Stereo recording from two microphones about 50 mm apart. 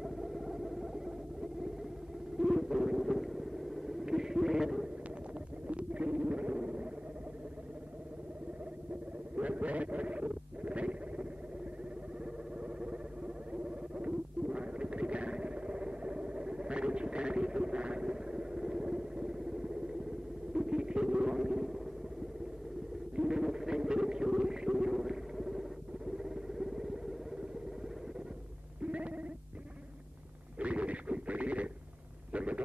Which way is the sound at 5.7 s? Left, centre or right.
Right.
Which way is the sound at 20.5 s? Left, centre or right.
Centre.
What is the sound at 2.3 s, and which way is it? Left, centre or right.
Vehicle, centre.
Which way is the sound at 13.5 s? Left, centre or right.
Right.